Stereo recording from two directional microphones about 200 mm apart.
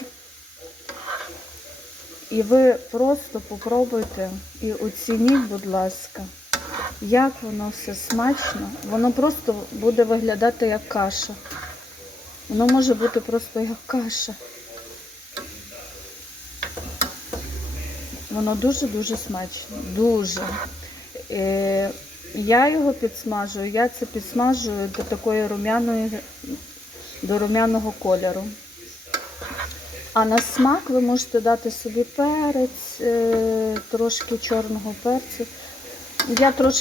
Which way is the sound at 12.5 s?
20° left (ahead or behind).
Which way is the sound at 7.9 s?
15° left (ahead or behind).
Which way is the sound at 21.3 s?
15° left (ahead or behind).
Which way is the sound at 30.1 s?
15° left (ahead or behind).